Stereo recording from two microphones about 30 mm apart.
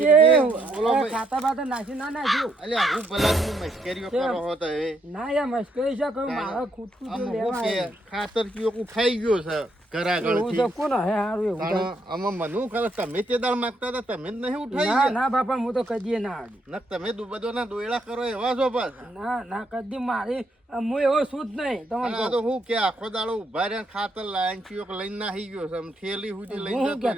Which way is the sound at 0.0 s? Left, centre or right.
Right.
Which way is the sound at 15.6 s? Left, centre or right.
Centre.